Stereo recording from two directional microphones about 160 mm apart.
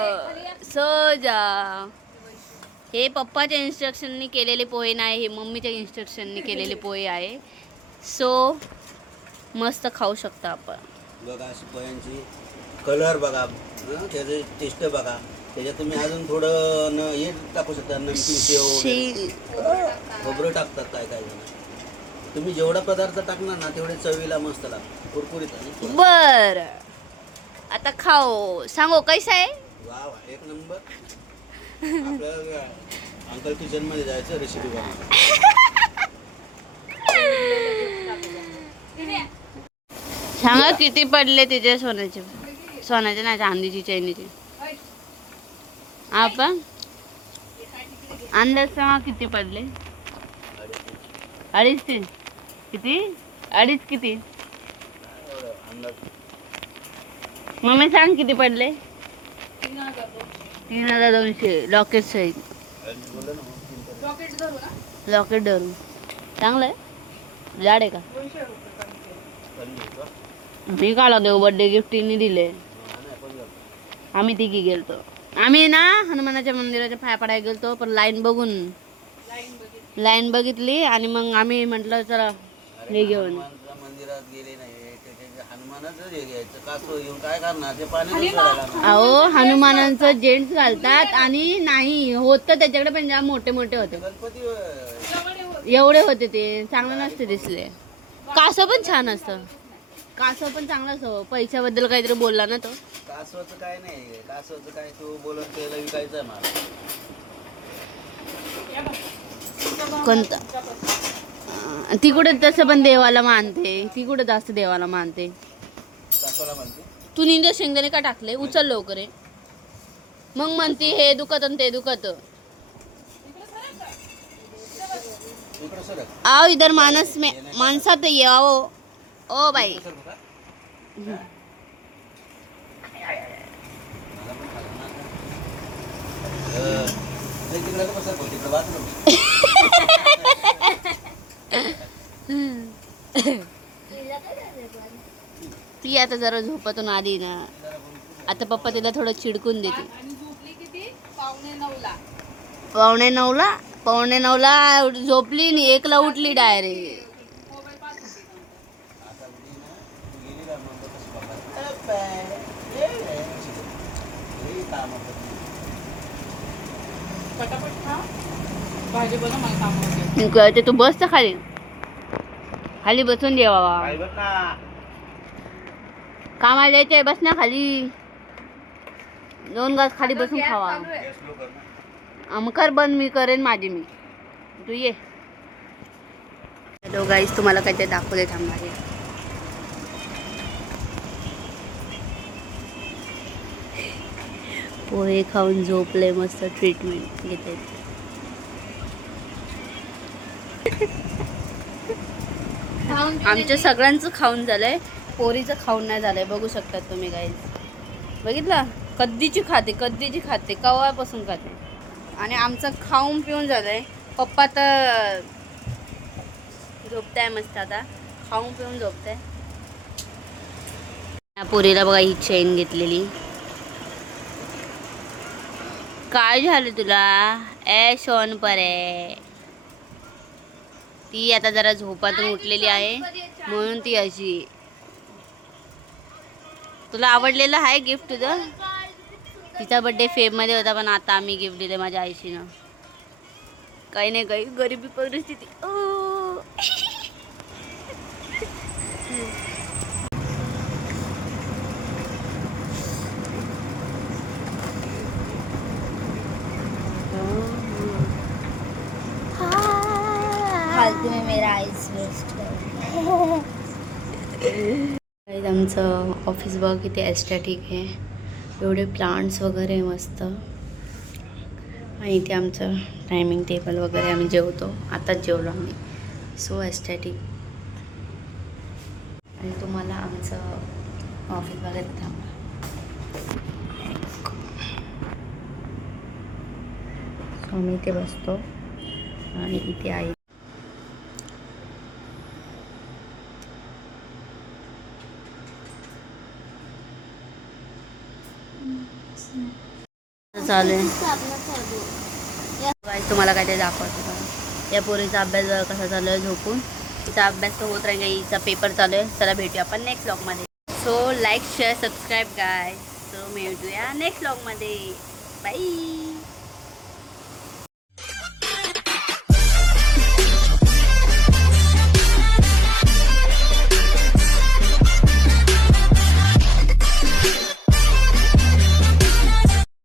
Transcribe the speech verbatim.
सहजा हे पप्पाच्या इन्स्ट्रक्शननी केलेले पोहे नाही, हे मम्मीच्या इन्स्ट्रक्शननी केलेले पोहे आहे. सो मस्त खाऊ शकता आपण. बघा पोह्यांची कलर बघा, त्याचे टेस्ट बघा. त्याच्यात तुम्ही अजून थोडं न हे टाकू शकता, नमकीन शेव खोबरं टाकतात काय काय जण. तुम्ही जेवढा पदार्थ टाकणार ना तेवढे चवीला मस्त लागतात, कुरकुरीत. बर आता खाओ, सांगो कैसा आहे. वा वा एक नंबर. आपल्याला अंकल किचन मध्ये जायचं रेसिपी बनवायला. सांगा किती पडले तिचे सोन्याचे सोन्याचे नाही चांदीची चैनीची. आपण अंदाज सांगा किती पडले. अडीच तीन किती अडीच किती मम्मी सांग किती पडले. तीन हजार दोनशे लॉकेट सहित. लॉकेट धरून चांगलं आहे. जाड आहे का. मी काला देऊ बर्थडे गिफ्टीने दिले. आम्ही तिघी गेलतो. आम्ही ना हनुमानाच्या मंदिराच्या पाया पडायला गेलतो, पण लाईन बघून लाईन बघितली आणि मग आम्ही म्हटलं चला हे घेऊन. मंदिरात गेले नाही, हनुमानाचं हे घ्यायचं कासव घेऊन काय करणार ते पाणी. अहो हनुमानाचं जेंट्स घालतात आणि नाही होत त्याच्याकडे पण जाम मोठे मोठे होते. गणपती एवढे होते ते चांगलं नसते दिसले. कासव पण छान असतं, कासव पण चांगलं असतं. पैशाबद्दल काहीतरी बोलला ना तो. कासवाचं काय नाही, कासवाचं काय तू बोलत त्याला विकायचं आहे मला. कोणता ती कुठे तसं पण देवाला मानते, ती कुठे जास्त देवाला मानते. तू निंदा शेंगदाणे का टाकले उचल लवकर आहे. मग म्हणती हे दुखत आणि ते दुखत. आओ इधर मानस में माणसात ये आओ. ओ बाई ती आता जरा झोपातून आली ना, आता पप्पा तिला थोडं चिडकून देते. पावणे नऊला पावणे नऊला झोपली आणि एकला उठली डायरेक्ट. ते तू बस खाली खाली बसून दे बाबा. कामाला जायचंय बस ना खाली. दोन घास खाली बसून खावा. मग कर बंद, मी करेन माझी. मी तू ये. हॅलो गाईज, तुम्हाला काहीतरी दाखवले थांबणार आहे. पोहे खाऊन झोपले, मस्त ट्रीटमेंट घेते. आमच्या सगळ्यांचं खाऊन झालंय, पोरीचं खाऊन नाही झालंय. बघू शकतात तुम्ही गाईज. बघितलं, कधीची खाते कधीची खाते कवापासून खाते. आणि आमचं खाऊन पिऊन झालंय. पप्पा तर झोपताय मस्त, आता खाऊन पिऊन झोपताय. पोरीला बघा ही चेन घेतलेली. काय झालं तुला ए शोन परे? ती आता जरा झोपातून उठलेली आहे म्हणून ती अशी. तुला आवडलेलं आहे गिफ्ट तुझं? तिचा बर्थडे फेबमध्ये होता, पण आता आम्ही गिफ्ट दिले माझ्या आईशीनं. काही नाही, काही गरिबी परिस्थिती. फालतू में मेरा आईज वेस्ट कर. आमचं ऑफिस बघ किती एस्थेटिक आहे. एवढे प्लांट्स वगैरे मस्त. आणि इथे आमचं टायमिंग टेबल वगैरे. आम्ही जेवतो, आताच जेवलो आम्ही. So aesthetic. आणि तुम्हाला आमचं ऑफिस बघायचं थांबा. सो आम्ही इथे बसतो आणि इथे आई. चालेल तुम्हाला काय ते दाखवतो. या पोरीचा अभ्यास कसा चालू आहे झोपून. तिचा अभ्यास तर होत राहील. हिचा पेपर चालू आहे. चला भेटूया आपण next व्लॉगमध्ये. So like share subscribe गाय. सो भेटूया नेक्स्ट व्लॉगमध्ये. बाय.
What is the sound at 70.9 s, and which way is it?
Speech, 45° right (ahead or behind).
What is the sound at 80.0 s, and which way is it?
Speech, 50° right (ahead or behind).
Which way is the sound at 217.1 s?
5° left (ahead or behind).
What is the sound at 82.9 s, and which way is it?
Speech, 60° right (ahead or behind).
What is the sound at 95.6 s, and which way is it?
Speech, 90° right.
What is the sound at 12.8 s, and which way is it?
Speech, 35° left (ahead or behind).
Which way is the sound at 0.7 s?
10° right (ahead or behind).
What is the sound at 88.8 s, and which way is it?
A woman's voice, 90° right.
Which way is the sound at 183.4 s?
25° right (ahead or behind).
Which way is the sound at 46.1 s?
20° right (ahead or behind).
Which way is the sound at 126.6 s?
45° right (ahead or behind).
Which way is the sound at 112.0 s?
90° right.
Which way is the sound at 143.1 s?
30° right (ahead or behind).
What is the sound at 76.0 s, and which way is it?
A woman's voice, 90° right.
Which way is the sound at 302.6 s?
10° left (ahead or behind).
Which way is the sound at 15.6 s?
35° left (ahead or behind).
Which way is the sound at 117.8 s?
30° right (ahead or behind).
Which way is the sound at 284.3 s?
10° left (ahead or behind).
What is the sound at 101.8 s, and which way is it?
A man's voice, 70° right (ahead or behind).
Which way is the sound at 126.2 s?
30° right (ahead or behind).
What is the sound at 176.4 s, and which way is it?
Speech, 35° right (ahead or behind).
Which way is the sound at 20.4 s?
45° left (ahead or behind).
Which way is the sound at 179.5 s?
35° right (ahead or behind).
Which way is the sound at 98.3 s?
60° right (ahead or behind).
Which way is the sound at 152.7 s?
20° right (ahead or behind).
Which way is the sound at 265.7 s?
15° right (ahead or behind).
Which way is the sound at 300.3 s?
10° left (ahead or behind).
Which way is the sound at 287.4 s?
15° left (ahead or behind).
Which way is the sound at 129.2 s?
20° right (ahead or behind).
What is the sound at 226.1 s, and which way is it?
A woman's voice, 5° right (ahead or behind).